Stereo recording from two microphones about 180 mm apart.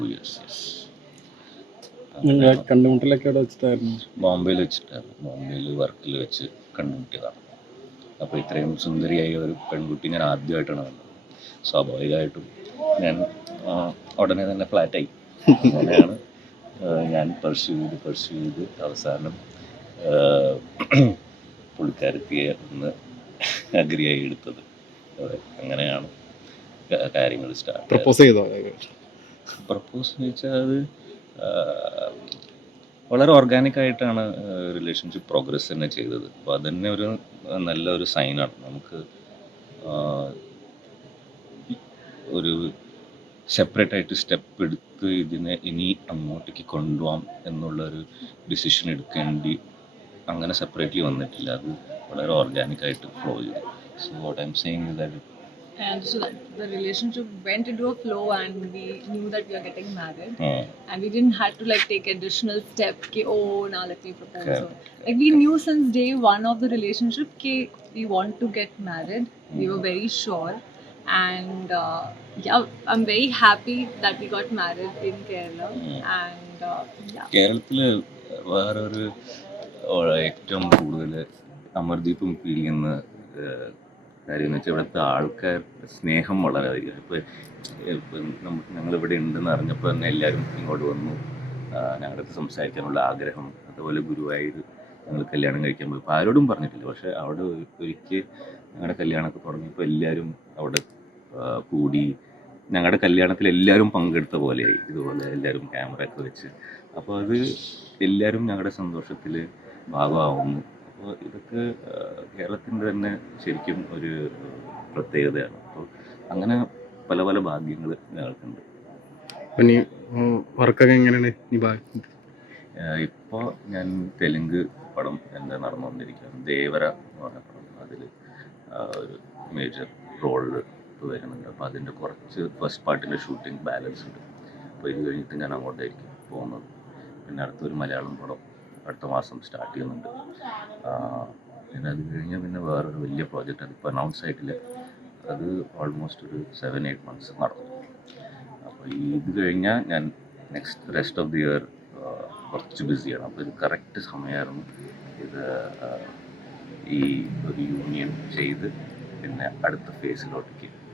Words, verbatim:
Years കണ്ടുമുട്ടൽ എവിടെ വെച്ചിട്ടായിരുന്നു? ബോംബെയിൽ വെച്ചിട്ടായിരുന്നു. ബോംബെയിൽ വർക്കിൽ വെച്ച് കണ്ടുമുട്ടിയതാണ്. അപ്പോൾ ഇത്രയും സുന്ദരിയായ ഒരു പെൺകുട്ടി ഞാൻ ആദ്യമായിട്ടാണ് കണ്ടത്. സ്വാഭാവികമായിട്ടും ഞാൻ ഉടനെ തന്നെ ഫ്ലാറ്റായി. അങ്ങനെയാണ് ഞാൻ പെർസ്യൂ ചെയ്ത് പെർസ്യൂ ചെയ്ത് അവസാനം പുള്ളിക്കാരത്തിയെ ഒന്ന് അഗ്രിയായി എടുത്തത്. അങ്ങനെയാണ് കാര്യങ്ങൾ സ്റ്റാർട്ട്. പ്രപ്പോസ് ചെയ്തോ? പ്രപ്പോസ് എന്ന് വെച്ചാൽ അത് വളരെ ഓർഗാനിക്കായിട്ടാണ് റിലേഷൻഷിപ്പ് പ്രോഗ്രസ് തന്നെ ചെയ്തത്. അപ്പോൾ അതുതന്നെ ഒരു നല്ലൊരു സൈനാണ്. നമുക്ക് ഒരു സെപ്പറേറ്റ് ആയിട്ട് സ്റ്റെപ്പ് എടുത്ത് ഇതിനെ ഇനി അങ്ങോട്ടേക്ക് കൊണ്ടുപോകാം എന്നുള്ളൊരു ഡിസിഷൻ എടുക്കേണ്ടി അങ്ങനെ സെപ്പറേറ്റ്ലി വന്നിട്ടില്ല. അത് വളരെ ഓർഗാനിക്കായിട്ട് ഫ്ലോ ചെയ്തു. So what I am saying is that And so that the relationship went into a flow and we knew that we are getting married. Mm. And we didn't have to like take additional step ki oh now let me propose. Okay. So, like we knew since day one of the relationship ki we want to get married. Mm. We were very sure. And uh, yeah, I'm very happy that we got married in Kerala. Mm. And uh, yeah. കേരളത്തിൽ വേറൊരു ഏറ്റവും കൂടുതൽ അമർദീപും feel ചെയ്യുന്ന കാര്യം എന്ന് വെച്ചാൽ ഇവിടുത്തെ ആൾക്കാർ സ്നേഹം വളരെ അധികം. ഇപ്പോൾ ഇപ്പം നമുക്ക് ഞങ്ങളിവിടെ ഉണ്ടെന്ന് അറിഞ്ഞപ്പോൾ തന്നെ എല്ലാവരും ഇങ്ങോട്ട് വന്നു. ഞങ്ങളുടെ അടുത്ത് സംസാരിക്കാനുള്ള ആഗ്രഹം. അതുപോലെ ഗുരുവായൂർ ഞങ്ങൾ കല്യാണം കഴിക്കാൻ പോയി. ഇപ്പോൾ ആരോടും പറഞ്ഞിട്ടില്ല. പക്ഷേ അവിടെ ഒരിക്കൽ ഞങ്ങളുടെ കല്യാണമൊക്കെ തുടങ്ങിയപ്പോൾ എല്ലാവരും അവിടെ കൂടി ഞങ്ങളുടെ കല്യാണത്തിൽ എല്ലാവരും പങ്കെടുത്ത പോലെയായി. ഇതുപോലെ എല്ലാവരും ക്യാമറ ഒക്കെ വെച്ച്. അപ്പോൾ അത് എല്ലാവരും ഞങ്ങളുടെ സന്തോഷത്തിൽ ഭാഗമാവുന്നു. അപ്പോൾ ഇതൊക്കെ കേരളത്തിൻ്റെ തന്നെ ശരിക്കും ഒരു പ്രത്യേകതയാണ്. അപ്പോൾ അങ്ങനെ പല പല ഭാഗ്യങ്ങൾ ഞങ്ങൾക്കുണ്ട്. വർക്കൊക്കെ എങ്ങനെയാണ്? ഇപ്പോൾ ഞാൻ തെലുങ്ക് പടം എന്താ നടന്നുകൊണ്ടിരിക്കുകയാണ്. ദേവര എന്ന് പറഞ്ഞ പടം. അതിൽ ഒരു മേജർ റോളിൽ വരുന്നുണ്ട്. അപ്പോൾ അതിൻ്റെ കുറച്ച് ഫസ്റ്റ് പാർട്ടിൻ്റെ ഷൂട്ടിംഗ് ബാലൻസ് ഉണ്ട്. അപ്പോൾ ഇത് കഴിഞ്ഞിട്ട് ഞാൻ അങ്ങോട്ടേക്ക് പോകുന്നത്. പിന്നെ അടുത്തൊരു മലയാളം പടം അടുത്ത മാസം സ്റ്റാർട്ട് ചെയ്യുന്നുണ്ട്. പിന്നെ അത് കഴിഞ്ഞാൽ പിന്നെ വേറൊരു വലിയ പ്രോജക്റ്റ് അതിപ്പോൾ അനൗൺസ് ആയിട്ടില്ല. അത് ഓൾമോസ്റ്റ് ഒരു സെവൻ എയ്റ്റ് മന്ത്സ് നടന്നു. അപ്പോൾ ഇത് കഴിഞ്ഞാൽ ഞാൻ next rest of the year കുറച്ച് ബിസിയാണ്. അപ്പോൾ ഇത് കറക്റ്റ് സമയമായിരുന്നു ഇത് ഈ ഒരു യൂണിയൻ ചെയ്ത് പിന്നെ അടുത്ത ഫേസിലോട്ടേക്ക്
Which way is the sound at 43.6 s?
Centre (ahead or behind).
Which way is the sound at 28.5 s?
40° left (ahead or behind).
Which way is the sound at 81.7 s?
Centre (ahead or behind).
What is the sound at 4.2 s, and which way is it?
Speech, 5° left (ahead or behind).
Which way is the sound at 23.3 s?
5° right (ahead or behind).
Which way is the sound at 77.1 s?
30° left (ahead or behind).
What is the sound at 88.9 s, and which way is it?
Speech, 15° left (ahead or behind).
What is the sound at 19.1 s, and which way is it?
Speech, centre (ahead or behind).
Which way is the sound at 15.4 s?
45° left (ahead or behind).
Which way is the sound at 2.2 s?
40° right (ahead or behind).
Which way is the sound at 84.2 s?
10° left (ahead or behind).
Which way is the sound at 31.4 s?
5° left (ahead or behind).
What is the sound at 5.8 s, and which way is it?
Speech, 5° left (ahead or behind).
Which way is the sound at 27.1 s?
Centre (ahead or behind).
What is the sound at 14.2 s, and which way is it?
Speech, 5° left (ahead or behind).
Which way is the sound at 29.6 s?
10° left (ahead or behind).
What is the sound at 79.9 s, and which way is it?
Speech, 5° left (ahead or behind).